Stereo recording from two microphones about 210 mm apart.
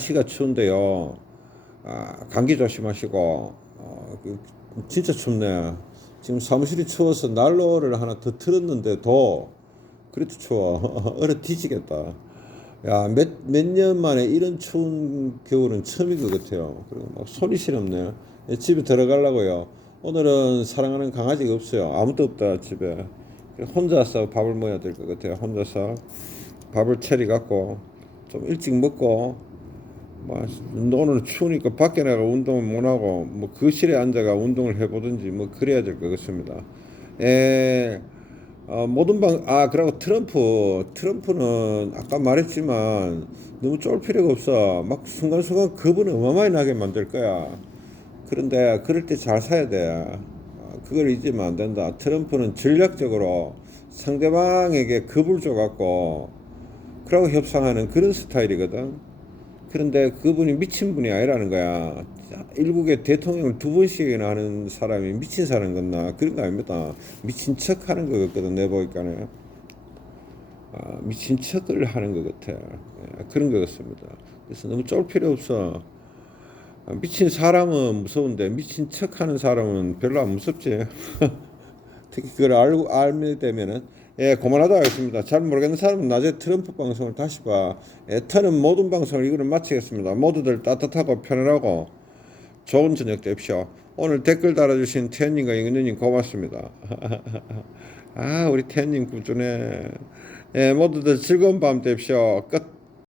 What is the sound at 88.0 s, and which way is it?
A man's voice, 10° right (ahead or behind).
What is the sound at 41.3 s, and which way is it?
A man's voice, 10° right (ahead or behind).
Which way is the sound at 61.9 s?
10° right (ahead or behind).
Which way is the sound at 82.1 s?
15° right (ahead or behind).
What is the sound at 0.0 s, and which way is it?
Speech, 10° right (ahead or behind).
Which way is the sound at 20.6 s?
15° right (ahead or behind).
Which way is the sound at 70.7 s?
5° right (ahead or behind).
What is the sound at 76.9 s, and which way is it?
Speech, 5° right (ahead or behind).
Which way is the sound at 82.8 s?
15° right (ahead or behind).